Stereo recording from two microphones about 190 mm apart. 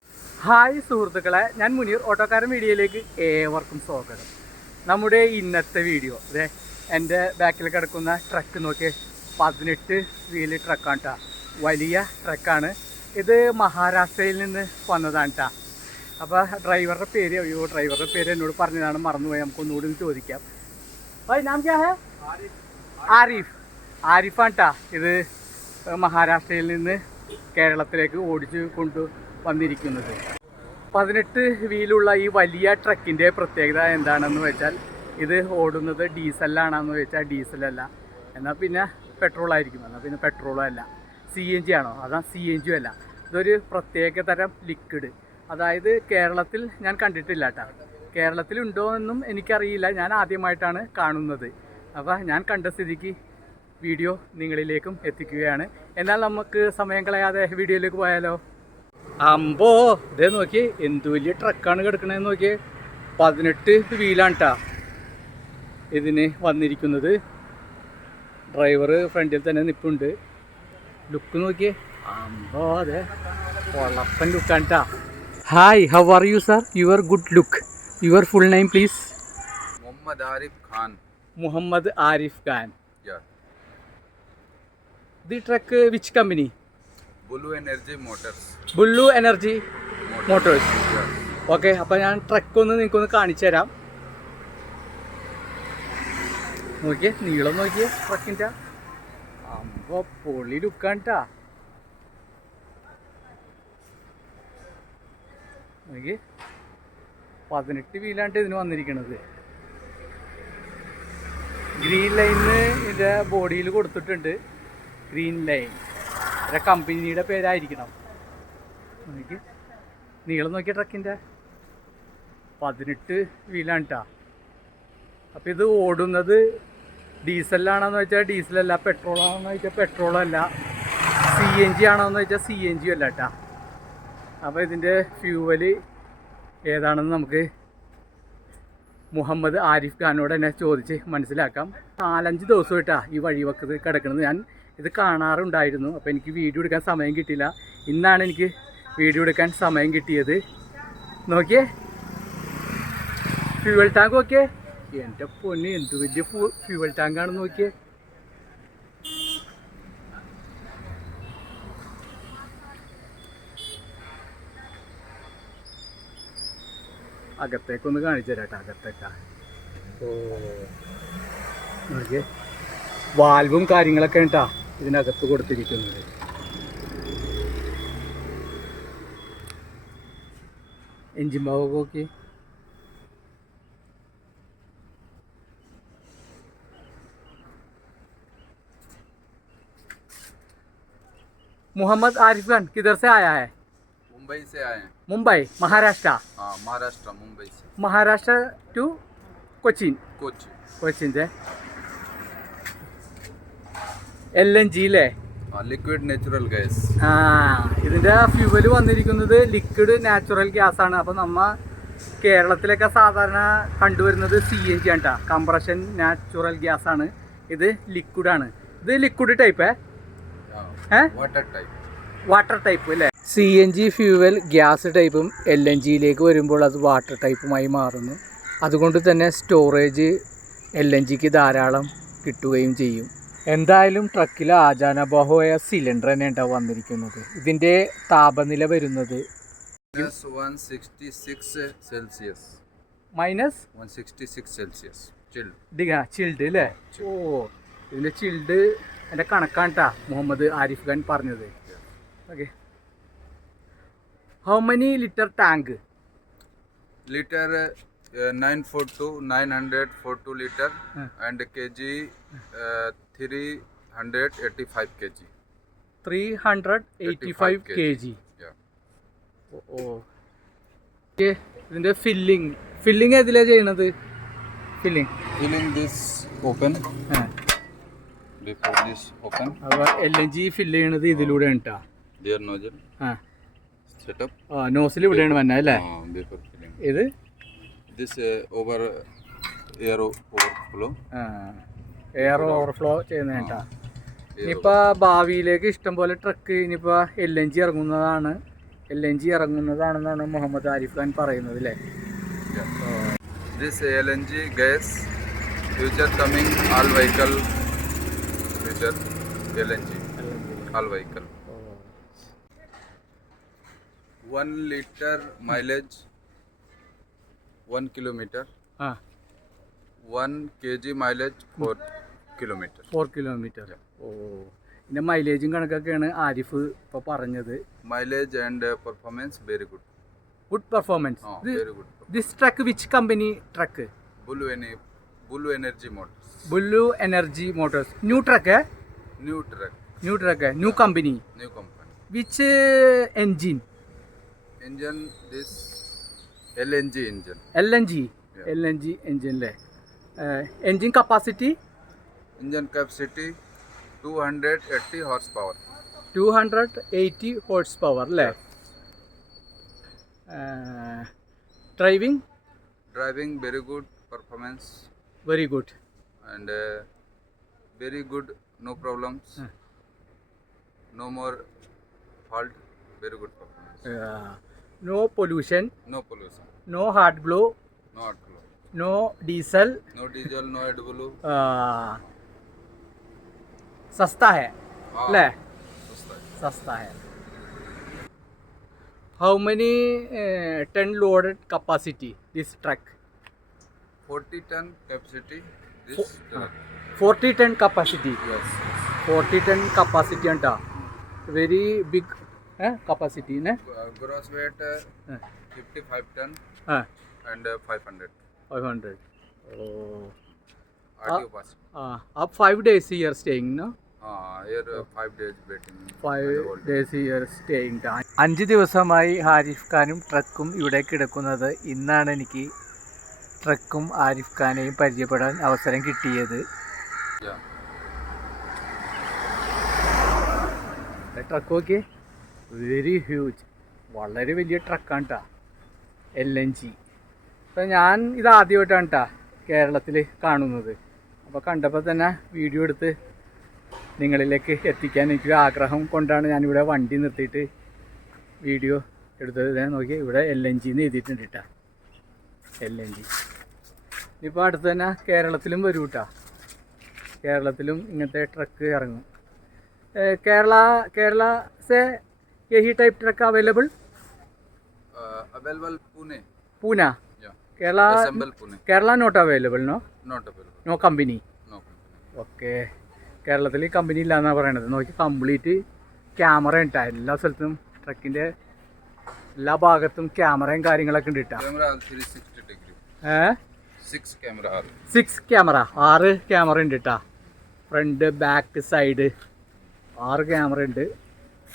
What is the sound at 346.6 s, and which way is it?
Speech, 10° left (ahead or behind).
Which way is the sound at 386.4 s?
5° right (ahead or behind).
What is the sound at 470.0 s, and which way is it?
Speech, centre (ahead or behind).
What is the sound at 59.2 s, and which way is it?
Speech, centre (ahead or behind).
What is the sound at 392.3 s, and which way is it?
Speech, 15° right (ahead or behind).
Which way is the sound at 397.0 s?
20° right (ahead or behind).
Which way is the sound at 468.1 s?
5° left (ahead or behind).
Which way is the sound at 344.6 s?
Centre (ahead or behind).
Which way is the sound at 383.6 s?
5° right (ahead or behind).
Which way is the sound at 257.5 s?
55° left (ahead or behind).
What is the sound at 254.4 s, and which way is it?
A man's voice, 20° right (ahead or behind).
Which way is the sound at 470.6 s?
20° right (ahead or behind).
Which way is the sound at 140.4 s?
20° right (ahead or behind).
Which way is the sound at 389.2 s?
Centre (ahead or behind).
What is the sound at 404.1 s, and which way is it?
Speech, 55° left (ahead or behind).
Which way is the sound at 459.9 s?
20° right (ahead or behind).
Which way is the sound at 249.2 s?
10° right (ahead or behind).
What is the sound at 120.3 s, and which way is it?
Speech, 10° right (ahead or behind).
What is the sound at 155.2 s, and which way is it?
Speech, centre (ahead or behind).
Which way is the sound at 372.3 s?
10° left (ahead or behind).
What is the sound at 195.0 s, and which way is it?
Speech, 20° right (ahead or behind).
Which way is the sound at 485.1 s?
10° right (ahead or behind).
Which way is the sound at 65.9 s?
Centre (ahead or behind).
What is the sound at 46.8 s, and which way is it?
Speech, 10° right (ahead or behind).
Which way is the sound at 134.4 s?
15° right (ahead or behind).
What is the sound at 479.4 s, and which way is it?
Speech, centre (ahead or behind).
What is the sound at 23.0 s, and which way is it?
Speech, 5° right (ahead or behind).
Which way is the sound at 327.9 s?
15° left (ahead or behind).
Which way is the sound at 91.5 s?
5° right (ahead or behind).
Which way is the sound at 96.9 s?
15° right (ahead or behind).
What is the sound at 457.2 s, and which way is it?
Speech, 15° right (ahead or behind).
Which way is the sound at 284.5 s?
10° right (ahead or behind).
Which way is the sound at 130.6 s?
50° right (ahead or behind).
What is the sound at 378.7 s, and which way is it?
Speech, 10° right (ahead or behind).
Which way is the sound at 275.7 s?
40° left (ahead or behind).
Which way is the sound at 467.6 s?
20° right (ahead or behind).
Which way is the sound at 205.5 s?
60° left (ahead or behind).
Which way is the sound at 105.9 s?
20° right (ahead or behind).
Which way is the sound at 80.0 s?
5° right (ahead or behind).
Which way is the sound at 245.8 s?
Centre (ahead or behind).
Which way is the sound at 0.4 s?
10° right (ahead or behind).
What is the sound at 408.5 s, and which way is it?
Speech, 10° right (ahead or behind).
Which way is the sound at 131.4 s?
10° right (ahead or behind).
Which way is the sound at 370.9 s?
Centre (ahead or behind).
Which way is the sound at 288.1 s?
50° left (ahead or behind).